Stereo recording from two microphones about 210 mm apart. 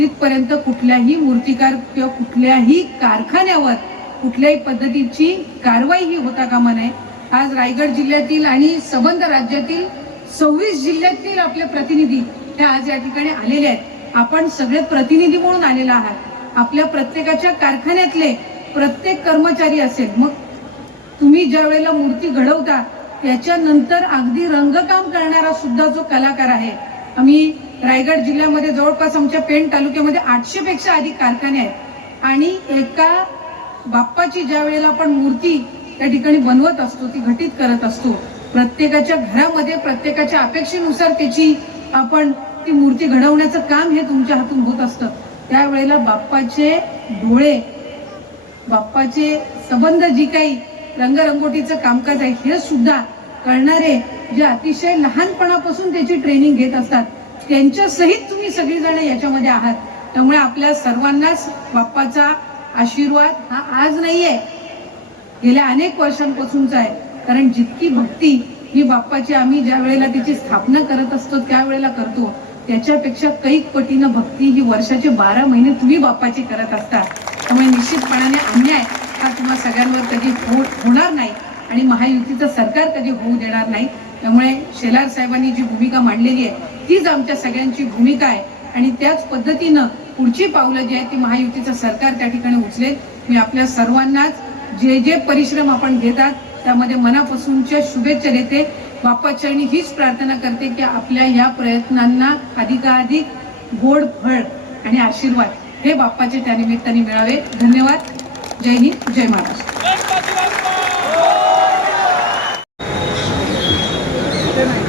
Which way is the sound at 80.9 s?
50° right (ahead or behind).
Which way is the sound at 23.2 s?
50° right (ahead or behind).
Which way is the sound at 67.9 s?
50° right (ahead or behind).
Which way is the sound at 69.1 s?
50° right (ahead or behind).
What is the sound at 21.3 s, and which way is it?
A woman's voice, 50° right (ahead or behind).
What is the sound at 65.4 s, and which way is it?
A woman's voice, 50° right (ahead or behind).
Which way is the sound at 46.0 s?
50° right (ahead or behind).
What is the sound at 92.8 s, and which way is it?
A woman's voice, 50° right (ahead or behind).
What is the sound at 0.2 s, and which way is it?
A woman's voice, 50° right (ahead or behind).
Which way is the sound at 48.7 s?
50° right (ahead or behind).